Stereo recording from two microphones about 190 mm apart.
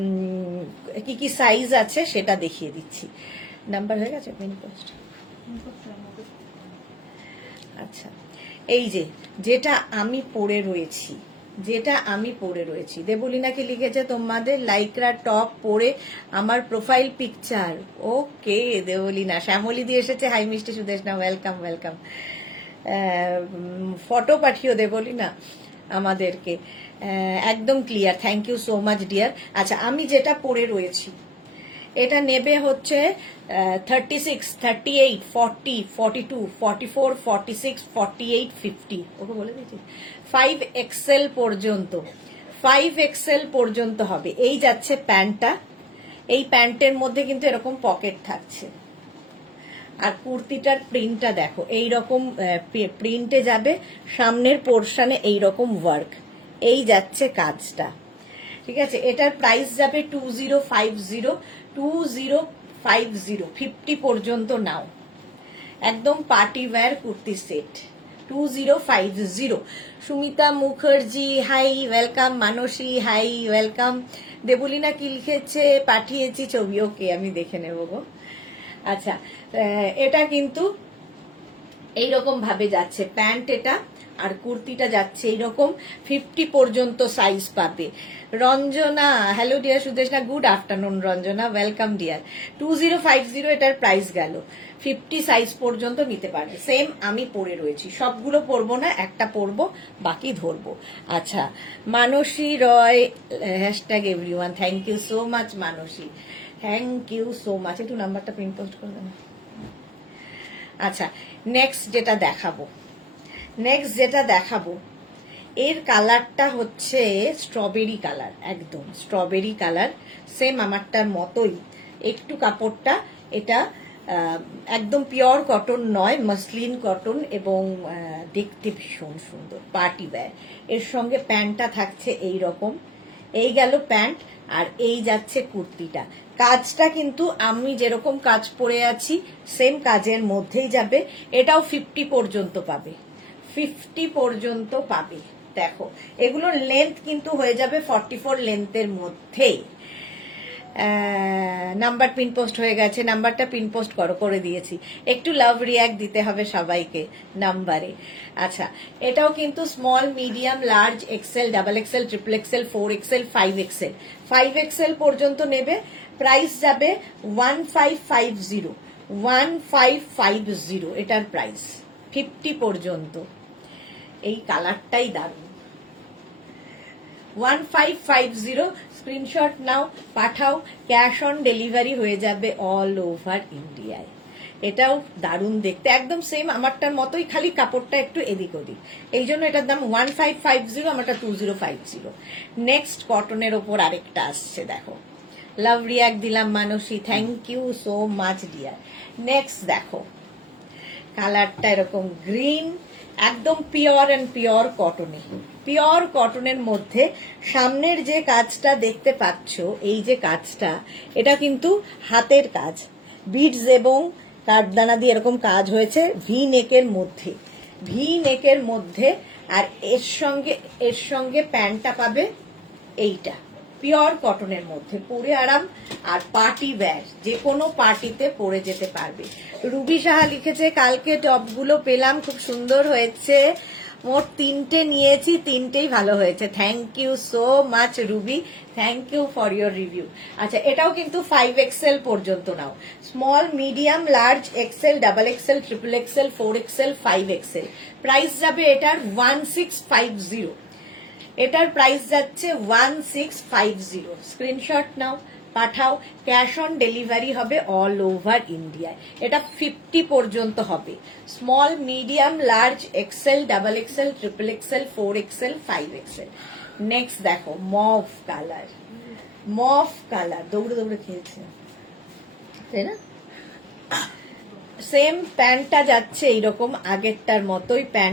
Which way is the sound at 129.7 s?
25° right (ahead or behind).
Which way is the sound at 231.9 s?
20° right (ahead or behind).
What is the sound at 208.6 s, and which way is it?
A woman's voice, 20° right (ahead or behind).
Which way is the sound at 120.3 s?
20° right (ahead or behind).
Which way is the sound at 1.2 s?
25° right (ahead or behind).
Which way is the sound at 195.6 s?
20° right (ahead or behind).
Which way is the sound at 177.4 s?
20° right (ahead or behind).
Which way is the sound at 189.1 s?
25° right (ahead or behind).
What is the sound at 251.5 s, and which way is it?
Speech, 20° right (ahead or behind).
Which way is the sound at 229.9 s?
20° right (ahead or behind).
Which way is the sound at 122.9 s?
25° right (ahead or behind).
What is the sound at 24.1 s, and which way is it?
A woman's voice, 20° right (ahead or behind).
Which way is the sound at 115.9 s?
20° right (ahead or behind).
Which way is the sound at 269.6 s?
25° right (ahead or behind).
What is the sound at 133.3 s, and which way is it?
A woman's voice, 20° right (ahead or behind).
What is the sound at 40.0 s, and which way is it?
A woman's voice, 25° right (ahead or behind).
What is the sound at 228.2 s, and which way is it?
A woman's voice, 20° right (ahead or behind).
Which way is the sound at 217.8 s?
25° right (ahead or behind).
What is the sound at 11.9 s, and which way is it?
A woman's voice, 20° right (ahead or behind).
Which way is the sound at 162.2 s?
25° right (ahead or behind).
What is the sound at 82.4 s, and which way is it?
A woman's voice, 25° right (ahead or behind).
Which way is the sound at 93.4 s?
20° right (ahead or behind).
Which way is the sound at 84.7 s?
20° right (ahead or behind).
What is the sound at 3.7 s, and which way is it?
A woman's voice, 20° right (ahead or behind).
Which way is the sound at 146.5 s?
15° right (ahead or behind).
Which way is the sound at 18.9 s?
20° right (ahead or behind).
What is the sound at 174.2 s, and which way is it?
A woman's voice, 20° right (ahead or behind).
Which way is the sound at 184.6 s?
25° right (ahead or behind).